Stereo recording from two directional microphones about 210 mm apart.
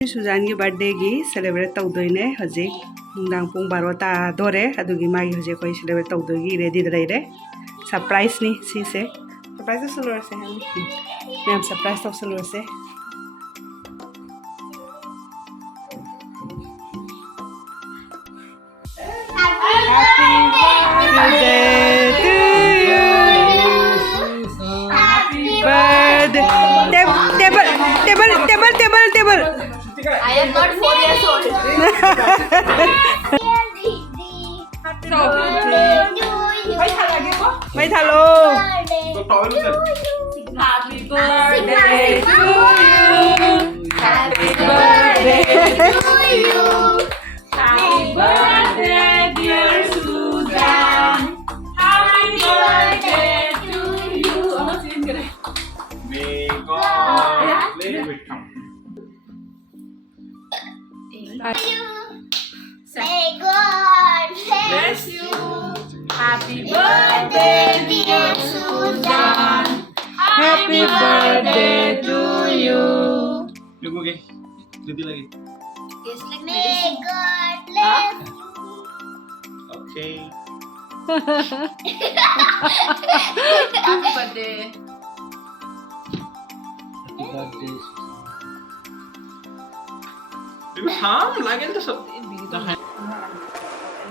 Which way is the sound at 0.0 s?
5° left (ahead or behind).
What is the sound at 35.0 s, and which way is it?
Speech, 40° left (ahead or behind).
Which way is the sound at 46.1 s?
45° left (ahead or behind).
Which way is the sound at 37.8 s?
5° left (ahead or behind).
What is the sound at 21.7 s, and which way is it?
A capella, 5° left (ahead or behind).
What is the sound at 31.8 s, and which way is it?
Music, 10° left (ahead or behind).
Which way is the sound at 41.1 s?
40° left (ahead or behind).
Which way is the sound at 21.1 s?
5° left (ahead or behind).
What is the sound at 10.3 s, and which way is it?
Speech, centre (ahead or behind).